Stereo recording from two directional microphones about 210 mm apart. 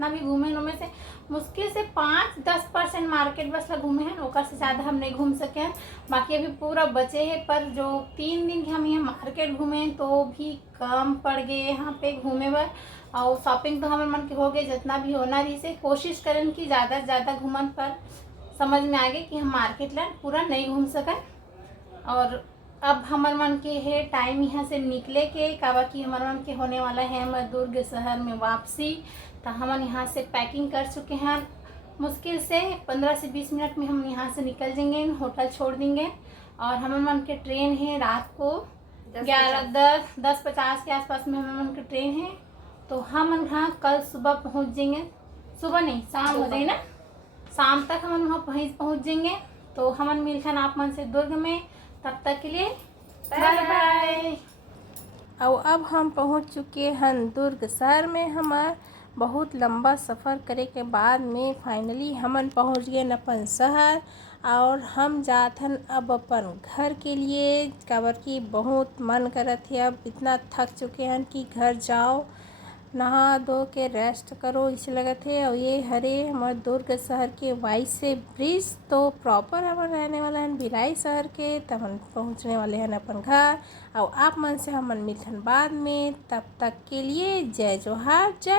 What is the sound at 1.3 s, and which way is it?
A woman's voice, 10° left (ahead or behind).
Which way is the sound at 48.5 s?
10° left (ahead or behind).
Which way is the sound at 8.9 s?
10° left (ahead or behind).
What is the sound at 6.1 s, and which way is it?
A woman's voice, 10° left (ahead or behind).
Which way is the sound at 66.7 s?
25° left (ahead or behind).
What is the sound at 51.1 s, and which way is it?
A woman's voice, 10° left (ahead or behind).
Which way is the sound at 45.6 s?
5° left (ahead or behind).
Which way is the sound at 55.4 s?
20° left (ahead or behind).